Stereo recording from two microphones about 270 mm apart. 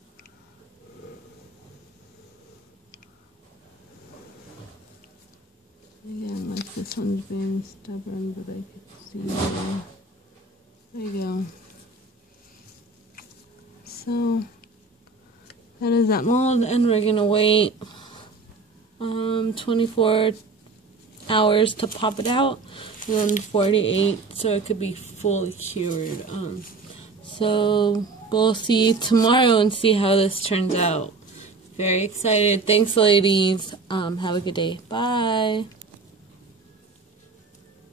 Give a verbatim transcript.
Again, like this one's being stubborn, but I can see there. There you go. So that is that mold, and we're gonna wait um, twenty-four hours to pop it out, and then forty-eight so it could be fully cured. Um, so we'll see tomorrow and see how this turns out. Very excited. Thanks, ladies. Um, have a good day. Bye.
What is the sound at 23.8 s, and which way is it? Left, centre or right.
Speech, left.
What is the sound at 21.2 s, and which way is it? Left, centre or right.
Speech, centre.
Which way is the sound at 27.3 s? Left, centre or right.
Centre.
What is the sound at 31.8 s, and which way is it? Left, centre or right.
Speech, left.